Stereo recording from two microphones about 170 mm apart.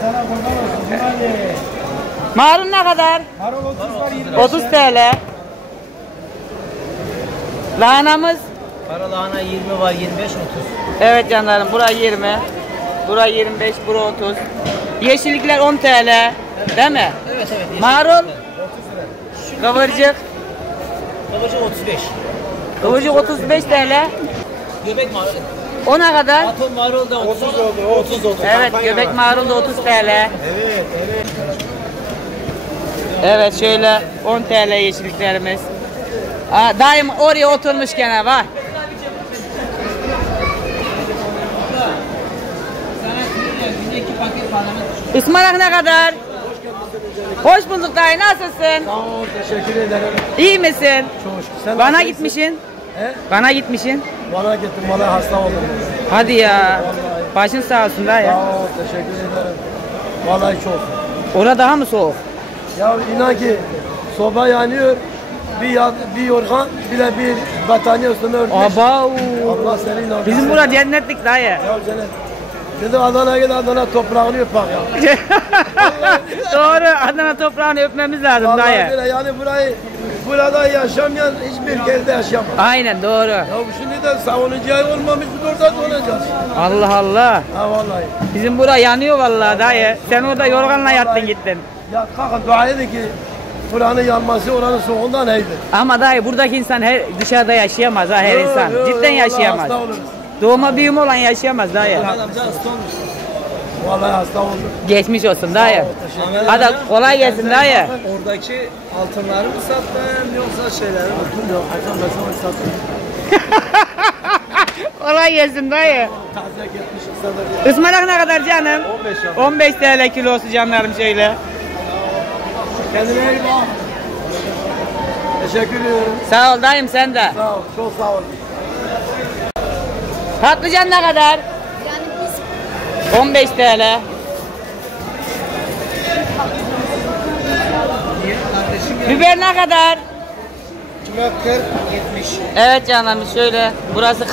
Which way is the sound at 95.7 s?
15° right (ahead or behind).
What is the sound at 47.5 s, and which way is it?
Speech, 5° left (ahead or behind).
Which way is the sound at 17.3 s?
55° left (ahead or behind).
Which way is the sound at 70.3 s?
5° right (ahead or behind).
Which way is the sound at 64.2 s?
5° right (ahead or behind).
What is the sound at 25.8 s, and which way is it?
Speech, 15° left (ahead or behind).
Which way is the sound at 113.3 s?
5° right (ahead or behind).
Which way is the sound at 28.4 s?
15° left (ahead or behind).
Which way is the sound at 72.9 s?
Centre (ahead or behind).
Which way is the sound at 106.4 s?
5° right (ahead or behind).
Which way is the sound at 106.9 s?
5° left (ahead or behind).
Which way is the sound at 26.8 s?
30° left (ahead or behind).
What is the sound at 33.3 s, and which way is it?
Speech, 5° right (ahead or behind).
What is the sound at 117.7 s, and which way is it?
A man's voice, 10° right (ahead or behind).